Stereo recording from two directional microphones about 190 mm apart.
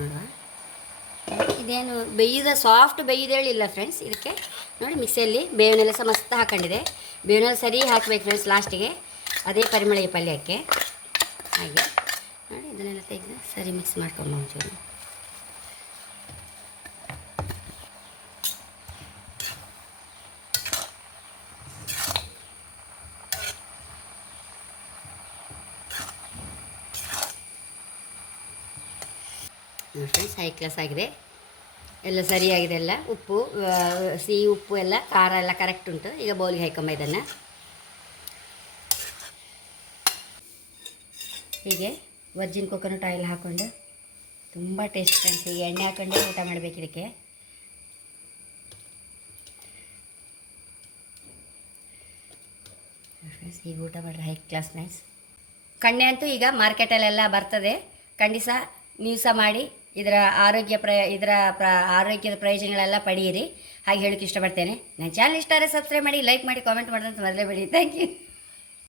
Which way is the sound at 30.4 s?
35° left (ahead or behind).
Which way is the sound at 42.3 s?
40° right (ahead or behind).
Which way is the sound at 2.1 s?
35° left (ahead or behind).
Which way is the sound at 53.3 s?
45° right (ahead or behind).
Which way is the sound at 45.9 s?
40° right (ahead or behind).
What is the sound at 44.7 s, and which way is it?
Speech, 40° right (ahead or behind).